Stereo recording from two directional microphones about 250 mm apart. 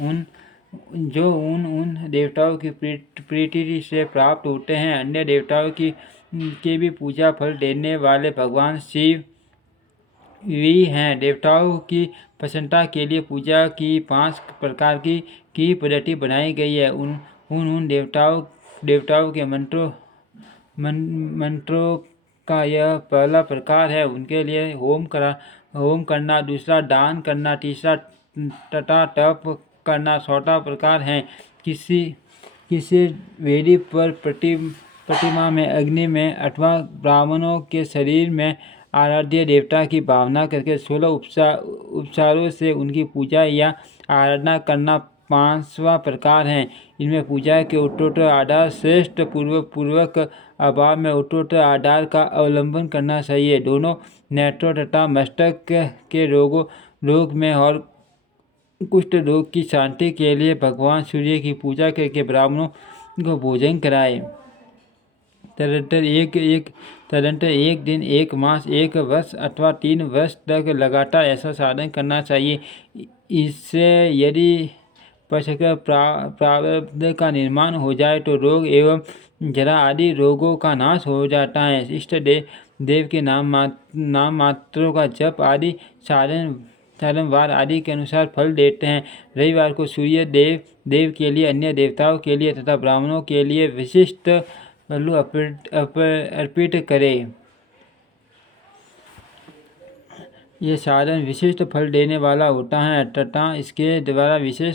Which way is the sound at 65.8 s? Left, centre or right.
Left.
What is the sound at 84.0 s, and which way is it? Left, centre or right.
Speech, left.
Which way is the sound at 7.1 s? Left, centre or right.
Left.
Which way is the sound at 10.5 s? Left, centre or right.
Left.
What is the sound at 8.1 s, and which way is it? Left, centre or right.
Speech, left.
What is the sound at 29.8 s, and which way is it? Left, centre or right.
Speech, left.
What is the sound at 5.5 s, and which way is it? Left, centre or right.
Speech, left.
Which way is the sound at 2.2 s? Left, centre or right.
Left.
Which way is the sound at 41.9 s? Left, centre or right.
Left.